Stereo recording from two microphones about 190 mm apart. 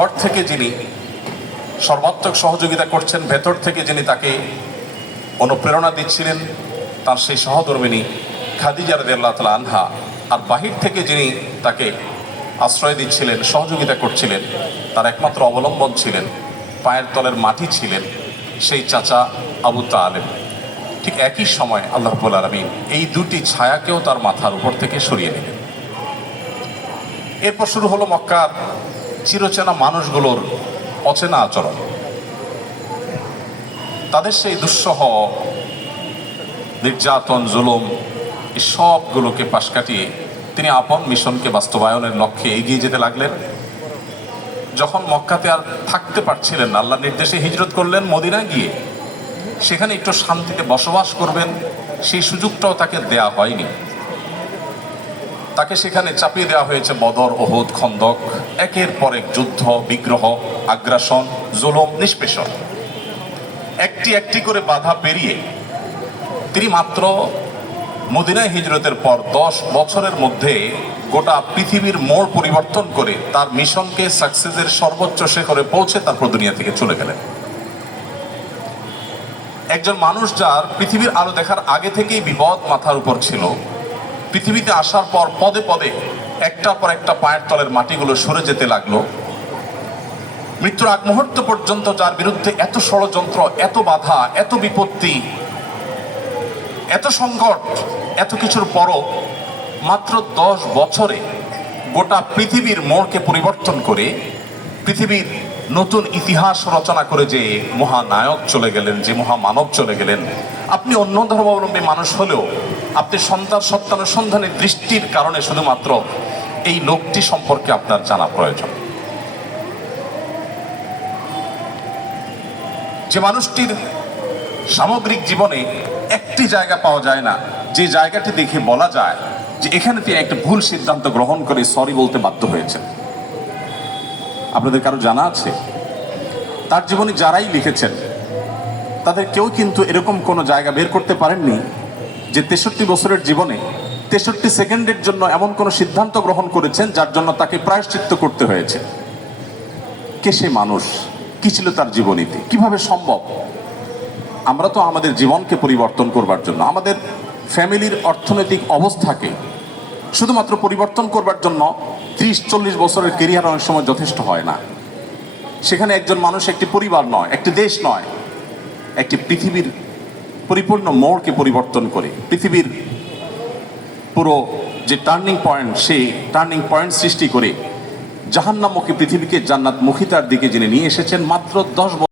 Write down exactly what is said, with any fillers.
ভেতর থেকে যিনি সর্বাত্মক সহযোগিতা করছেন, ভেতর থেকে যিনি তাকে অনুপ্রেরণা দিচ্ছিলেন, তার সেই সহধর্মিনী খাদিজা রাদিয়াল্লাহু তাআলা আনহা, আর বাহির থেকে যিনি তাকে আশ্রয় দিচ্ছিলেন, সহযোগিতা করছিলেন, তার একমাত্র অবলম্বন ছিলেন, পায়ের তলের মাটি ছিলেন সেই চাচা আবু তালেব। ঠিক একই সময় আল্লাহ রাব্বুল আলামিন এই দুটি ছায়াকেও তার মাথার উপর থেকে সরিয়ে নিলেন। এরপর শুরু হলো মক্কার চিরচেনা মানুষগুলোর অচেনা আচরণ, তাদের সেই দুঃসহ নির্যাতন, জুলুম, এই সবগুলোকে পাশ কাটিয়ে তিনি আপন মিশনকে বাস্তবায়নের লক্ষ্যে এগিয়ে যেতে লাগলেন। যখন মক্কাতে আর থাকতে পারছিলেন, আল্লাহর নির্দেশে হিজরত করলেন মদিনায় গিয়ে, সেখানে একটু শান্তিতে বসবাস করবেন সেই সুযোগটাও তাকে দেয়া হয়নি। তাকে সেখানে চাপিয়ে দেওয়া হয়েছে বদর, ওহুদ, খন্দক, একের পর এক যুদ্ধ, বিগ্রহ, আগ্রাসন, জুলুম, নিষ্পেষণ। একটি একটি করে বাধা পেরিয়ে তিনি মাত্র মদিনায় হিজরতের পর দশ বছরের মধ্যে গোটা পৃথিবীর মোড় পরিবর্তন করে তার মিশনকে সাকসেসের সর্বোচ্চ শিখরে পৌঁছে তারপর দুনিয়া থেকে চলে গেলেন। একজন মানুষ যার পৃথিবীর আলো দেখার আগে থেকেই বিপদ মাথার উপর ছিল, পৃথিবীতে আসার পর পদে পদে একটার পর একটা পায়ের তলের মাটিগুলো সরে যেতে লাগলো। মৃত্যুর আগ মুহূর্ত পর্যন্ত যার বিরুদ্ধে এত ষড়যন্ত্র, এত বাধা, এত বিপত্তি, এত সংকট, এত কিছুর পরও মাত্র দশ বছরে গোটা পৃথিবীর মোড়কে পরিবর্তন করে পৃথিবীর নতুন ইতিহাস রচনা করে যে মহানায়ক চলে গেলেন, যে মহামানব চলে গেলেন। আপনি অন্য ধর্মাবলম্বী মানুষ হলেও আপনি সন্তান সত্যানুসন্ধানের দৃষ্টির কারণে শুধুমাত্র এই লোকটি সম্পর্কে আপনার জানা প্রয়োজন। যে মানুষটির সামগ্রিক জীবনে একটি জায়গা পাওয়া যায় না যে জায়গাটি দেখে বলা যায় যে এখানে তিনি একটা ভুল সিদ্ধান্ত গ্রহণ করে সরি বলতে বাধ্য হয়েছেন। আপনাদের কারো জানা আছে? তার জীবনে যারাই লিখেছেন তাদের কেউ কিন্তু এরকম কোনো জায়গা বের করতে পারেননি যে তেষট্টি বছরের জীবনে তেষট্টি সেকেন্ডের জন্য এমন কোনো সিদ্ধান্ত গ্রহণ করেছেন যার জন্য তাকে প্রায়শ্চিত্ত করতে হয়েছে। কে সে মানুষ? কি ছিল তার জীবনীতে? কিভাবে সম্ভব? আমরা তো আমাদের জীবনকে পরিবর্তন করবার জন্য, আমাদের ফ্যামিলির অর্থনৈতিক অবস্থাকে শুধুমাত্র পরিবর্তন করবার জন্য ত্রিশ চল্লিশ বছরের কেরিয়ার অনেক সময় যথেষ্ট হয় না। সেখানে একজন মানুষ একটি পরিবার নয়, একটি দেশ নয়, একটি পৃথিবীর পরিপূর্ণ মোড়কে পরিবর্তন করে পৃথিবীর পুরো যে টার্নিং পয়েন্ট, সেই টার্নিং পয়েন্ট সৃষ্টি করে জাহান্নামমুখী পৃথিবীকে জান্নাতমুখিতার দিকে যিনি নিয়ে এসেছেন মাত্র দশ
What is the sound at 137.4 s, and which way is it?
A man's voice, 15° left (ahead or behind).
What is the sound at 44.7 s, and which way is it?
A man's voice, 10° right (ahead or behind).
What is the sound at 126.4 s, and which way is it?
A man's voice, 15° left (ahead or behind).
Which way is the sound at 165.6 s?
20° left (ahead or behind).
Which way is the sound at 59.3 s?
5° right (ahead or behind).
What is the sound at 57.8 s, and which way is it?
A man's voice, 10° right (ahead or behind).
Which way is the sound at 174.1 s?
20° left (ahead or behind).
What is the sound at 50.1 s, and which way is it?
A man's voice, 10° right (ahead or behind).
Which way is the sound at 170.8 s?
15° left (ahead or behind).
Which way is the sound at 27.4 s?
10° right (ahead or behind).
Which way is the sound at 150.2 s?
15° left (ahead or behind).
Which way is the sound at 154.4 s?
15° left (ahead or behind).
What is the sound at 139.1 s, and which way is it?
A man's voice, 15° left (ahead or behind).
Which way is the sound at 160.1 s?
20° left (ahead or behind).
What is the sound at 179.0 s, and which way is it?
A man's voice, 15° left (ahead or behind).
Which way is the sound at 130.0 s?
20° left (ahead or behind).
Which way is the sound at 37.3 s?
10° right (ahead or behind).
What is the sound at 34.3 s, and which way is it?
A man's voice, 10° right (ahead or behind).